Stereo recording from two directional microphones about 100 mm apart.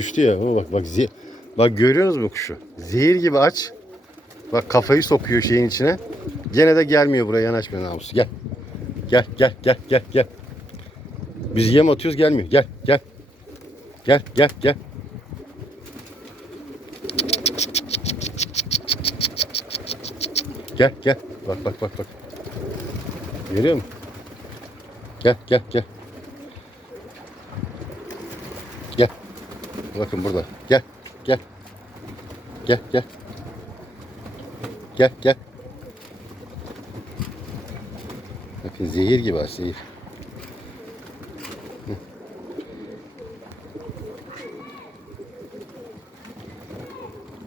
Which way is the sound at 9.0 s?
55° left (ahead or behind).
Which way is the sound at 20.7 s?
55° left (ahead or behind).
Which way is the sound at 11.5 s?
75° left (ahead or behind).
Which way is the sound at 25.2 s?
60° left (ahead or behind).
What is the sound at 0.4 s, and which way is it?
Speech, 90° left.